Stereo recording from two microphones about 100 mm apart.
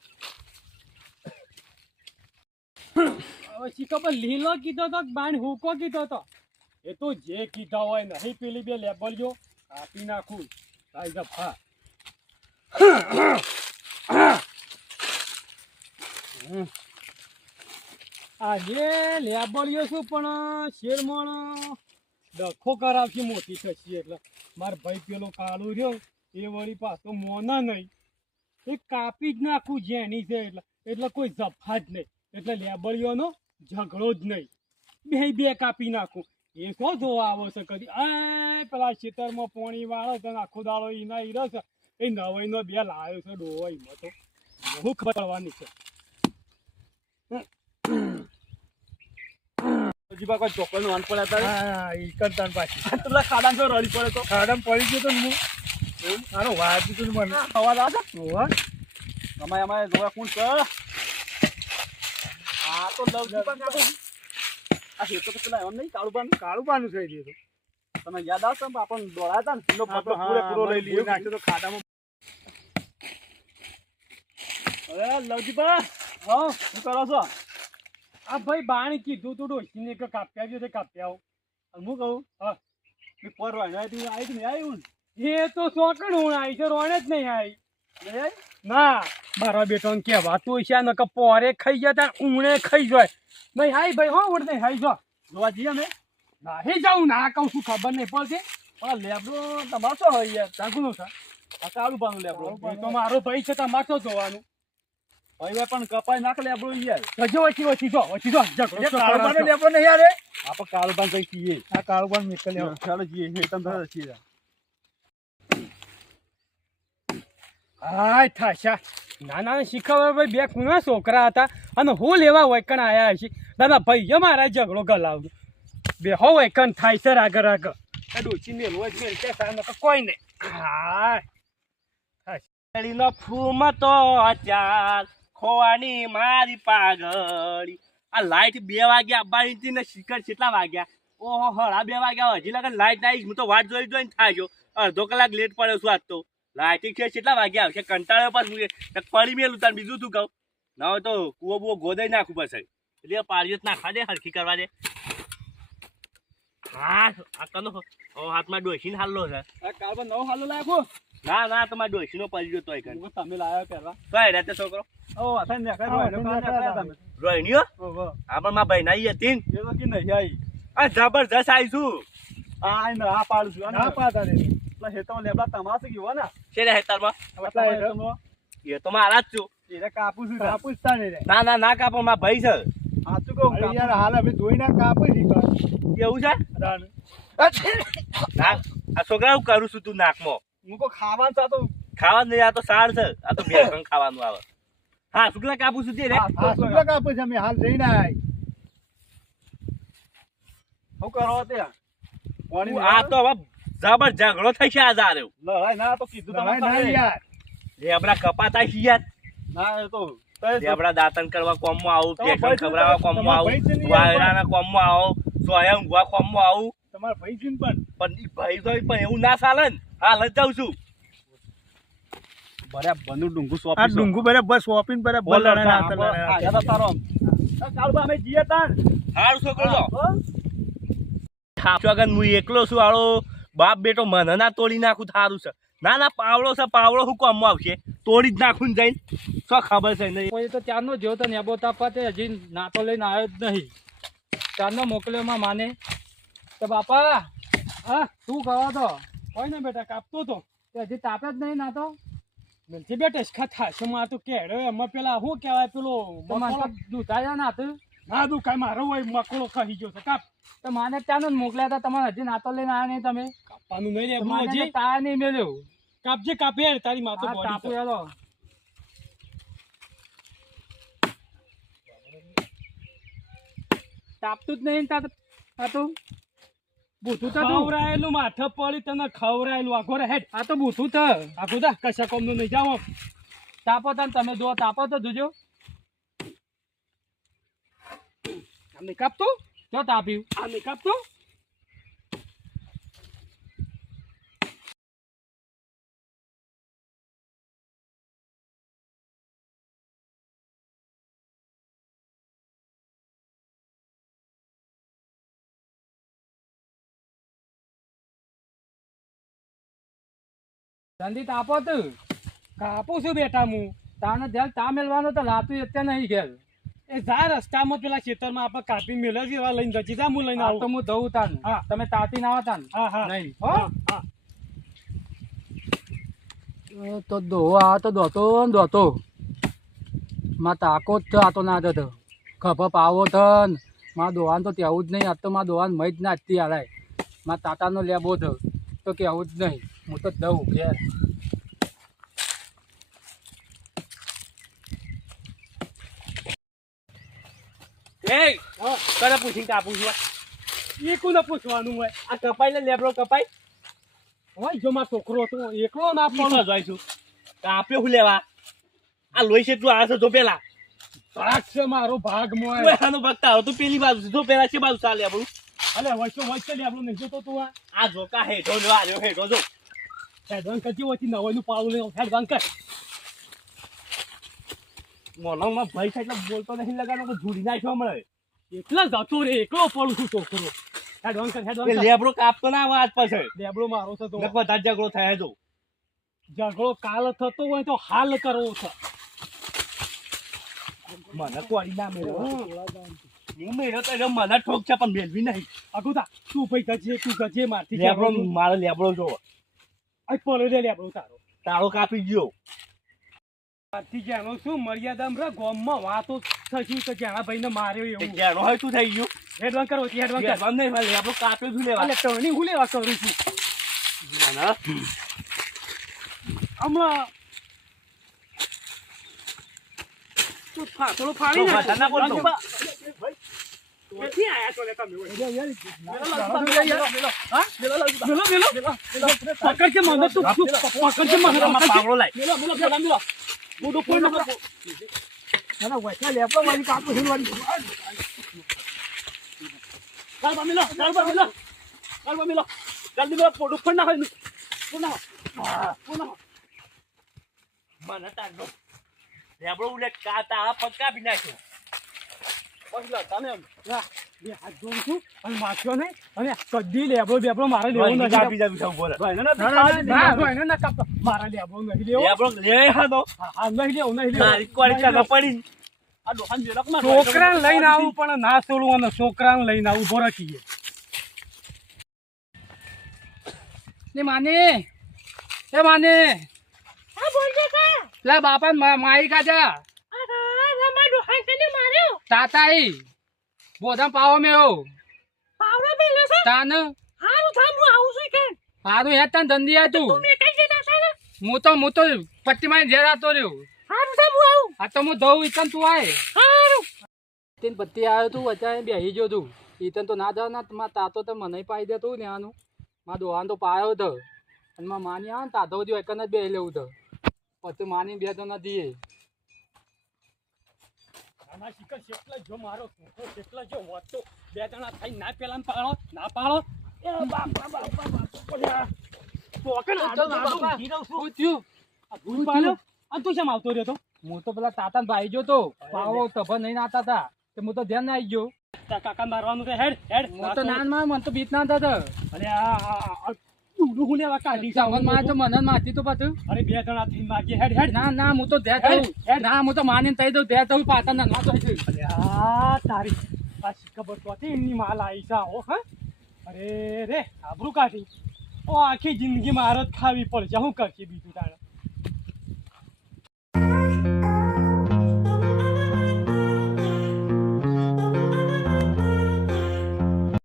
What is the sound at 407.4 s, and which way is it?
Speech, 15° left (ahead or behind).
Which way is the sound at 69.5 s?
15° right (ahead or behind).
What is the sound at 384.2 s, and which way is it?
Speech, 35° right (ahead or behind).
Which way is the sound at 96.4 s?
5° left (ahead or behind).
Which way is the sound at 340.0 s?
40° right (ahead or behind).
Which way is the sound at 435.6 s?
40° right (ahead or behind).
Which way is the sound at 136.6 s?
Centre (ahead or behind).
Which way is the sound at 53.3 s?
30° right (ahead or behind).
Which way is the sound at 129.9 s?
15° right (ahead or behind).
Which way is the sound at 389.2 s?
15° left (ahead or behind).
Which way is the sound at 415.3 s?
20° right (ahead or behind).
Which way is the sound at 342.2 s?
5° right (ahead or behind).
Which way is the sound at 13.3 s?
5° left (ahead or behind).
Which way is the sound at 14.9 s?
5° right (ahead or behind).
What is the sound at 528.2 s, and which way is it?
Speech, 5° right (ahead or behind).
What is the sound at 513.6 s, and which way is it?
Speech, 10° left (ahead or behind).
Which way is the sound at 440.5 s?
65° right (ahead or behind).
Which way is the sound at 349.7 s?
15° left (ahead or behind).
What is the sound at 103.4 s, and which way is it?
Speech, 15° right (ahead or behind).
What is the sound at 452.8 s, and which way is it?
A man's voice, 25° left (ahead or behind).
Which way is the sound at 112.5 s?
10° right (ahead or behind).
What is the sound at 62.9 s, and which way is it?
Speech, 25° left (ahead or behind).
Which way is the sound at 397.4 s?
40° right (ahead or behind).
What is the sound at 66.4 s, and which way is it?
Speech, centre (ahead or behind).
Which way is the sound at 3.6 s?
50° right (ahead or behind).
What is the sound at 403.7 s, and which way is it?
Speech, centre (ahead or behind).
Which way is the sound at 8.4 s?
85° right.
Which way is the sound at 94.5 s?
15° left (ahead or behind).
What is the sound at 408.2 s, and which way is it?
Speech, 70° right (ahead or behind).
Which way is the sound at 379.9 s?
30° left (ahead or behind).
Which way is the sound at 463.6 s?
20° left (ahead or behind).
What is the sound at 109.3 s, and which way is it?
Speech, 20° right (ahead or behind).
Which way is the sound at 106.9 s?
20° left (ahead or behind).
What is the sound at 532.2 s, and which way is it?
Speech, centre (ahead or behind).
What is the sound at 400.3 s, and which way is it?
Speech, 40° right (ahead or behind).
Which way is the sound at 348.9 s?
60° left (ahead or behind).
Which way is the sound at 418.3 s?
45° right (ahead or behind).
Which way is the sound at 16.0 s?
5° left (ahead or behind).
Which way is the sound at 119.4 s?
15° right (ahead or behind).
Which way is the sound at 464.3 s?
60° right (ahead or behind).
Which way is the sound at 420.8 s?
15° right (ahead or behind).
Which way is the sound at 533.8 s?
30° right (ahead or behind).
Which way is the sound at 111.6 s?
35° right (ahead or behind).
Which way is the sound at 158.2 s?
5° right (ahead or behind).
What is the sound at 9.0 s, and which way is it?
Speech, 35° right (ahead or behind).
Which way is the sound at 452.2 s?
35° left (ahead or behind).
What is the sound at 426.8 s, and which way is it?
Speech, centre (ahead or behind).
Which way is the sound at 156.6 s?
35° right (ahead or behind).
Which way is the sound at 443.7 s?
25° right (ahead or behind).